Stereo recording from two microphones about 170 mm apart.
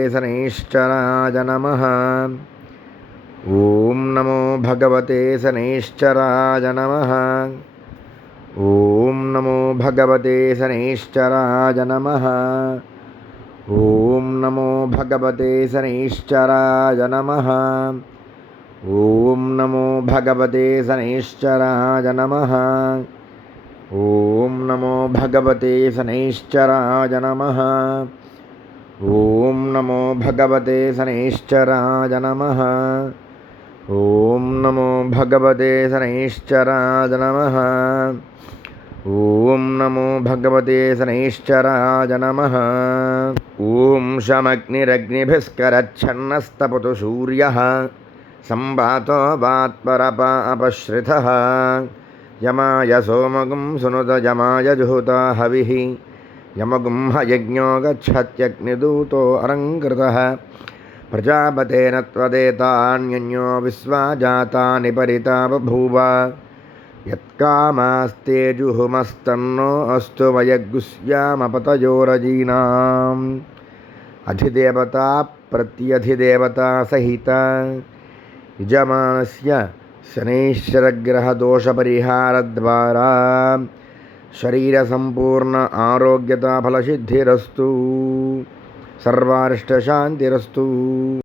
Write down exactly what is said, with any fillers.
शनैश्चराय नमः। ओम नमो भगवते शनैश्चराय नमः। ओम नमो भगवते शनैश्चराय नमः। ओम नमो भगवते शनैश्चराय नमः। ओम नमो भगवते शनैश्चराय नमः। ओम नमो भगवते शनैश्चराय नमः। ओम नमो भगवते शनैश्चराय नमः। ओम नमो भगवते शनैश्चराय नमः। ओम नमो भगवते शनैश्चराय नमः। ओम शमग्निरग्निभिस्करच्छन्नस्तपतु सूर्यः संवातो वात्परपापश्रितः। यमाय सोमगुं सुनुत यमाय जुहुता हविः। यमगुं हयज्ञो गच्छत्यग्निदूतो अलङ्कृतः। प्रजापतेन त्वदेतान्यन्यो विश्वा जातानि परिता बभूव। यत्कामास्ते जुहुमस्तन्नो अस्तु वयगुष्यामपतयोरजीनाम्। अधिदेवता प्रत्यधिदेवता सहिता यजमानस्य शनैश्चरग्रहदोषपरिहारद्वारा शरीरसम्पूर्ण आरोग्यता फलसिद्धिरस्तु। सर्वारिष्टशान्तिरस्तु।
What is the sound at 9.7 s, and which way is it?
Speech, 25° right (ahead or behind).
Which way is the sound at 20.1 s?
45° right (ahead or behind).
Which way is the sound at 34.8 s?
10° right (ahead or behind).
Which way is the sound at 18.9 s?
20° right (ahead or behind).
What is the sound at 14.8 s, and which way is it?
Speech, 40° right (ahead or behind).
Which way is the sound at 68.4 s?
15° right (ahead or behind).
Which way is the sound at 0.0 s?
10° right (ahead or behind).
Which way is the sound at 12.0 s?
40° right (ahead or behind).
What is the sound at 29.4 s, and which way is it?
Speech, 40° right (ahead or behind).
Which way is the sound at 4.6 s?
10° right (ahead or behind).